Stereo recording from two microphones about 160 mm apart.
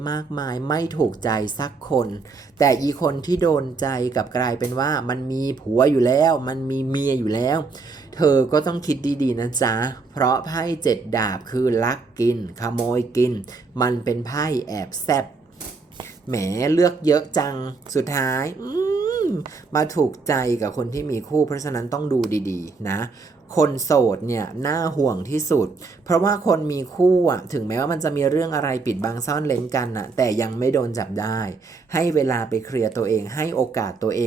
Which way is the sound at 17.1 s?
25° left (ahead or behind).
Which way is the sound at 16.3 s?
20° left (ahead or behind).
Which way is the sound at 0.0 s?
25° left (ahead or behind).